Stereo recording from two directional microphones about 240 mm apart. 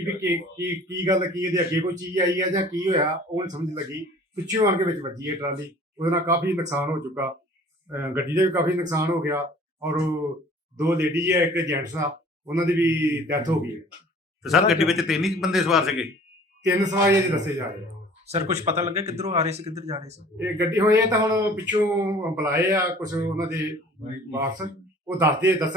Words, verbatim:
ਕਿ ਕੀ ਕੀ ਗੱਲ ਕੀ ਇਹਦੇ ਅੱਗੇ ਕੋਈ ਚੀਜ਼ ਆਈ ਹੈ ਜਾਂ ਕੀ ਹੋਇਆ ਉਹ ਨਹੀਂ ਸਮਝ ਲੱਗੀ। ਪਿੱਛੋਂ ਆਣ ਕੇ ਵਿੱਚ ਵੱਜੀ ਹੈ ਟਰਾਲੀ, ਉਹਦੇ ਨਾਲ ਕਾਫੀ ਨੁਕਸਾਨ ਹੋ ਚੁੱਕਾ। ਗੱਡੀ ਦਾ ਵੀ ਕਾਫੀ ਨੁਕਸਾਨ ਹੋ ਗਿਆ ਔਰ ਦੋ ਲੇਡੀ ਹੈ ਇੱਕ ਜੈਂਟਸ ਆ, ਉਹਨਾਂ ਦੀ ਵੀ ਡੈਥ ਹੋ ਗਈ। ਤੇ ਸਰ ਗੱਡੀ ਵਿੱਚ ਤਿੰਨ ਹੀ ਬੰਦੇ ਸਵਾਰ ਸੀਗੇ? ਤਿੰਨ ਸਵਾਰ ਜੀ ਦੱਸੇ ਜਾ ਰਹੇ। ਸਰ ਕੁਝ ਪਤਾ ਲੱਗਾ ਕਿੱਧਰੋਂ ਆ ਰਹੇ ਸੀ ਕਿੱਧਰ ਜਾ ਰਹੇ ਸੀ? ਇਹ ਗੱਡੀ ਹੋਈ ਹੈ ਤਾਂ ਹੁਣ ਪਿੱਛੋਂ ਬੁਲਾਏ ਆ ਕੁਛ ਉਹਨਾਂ ਦੇ ਵਾਰਸ, ਉਹ ਦੱਸਦੇ ਦੱਸ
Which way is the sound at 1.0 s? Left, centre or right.
Centre.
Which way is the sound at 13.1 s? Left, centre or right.
Centre.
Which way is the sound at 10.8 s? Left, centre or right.
Centre.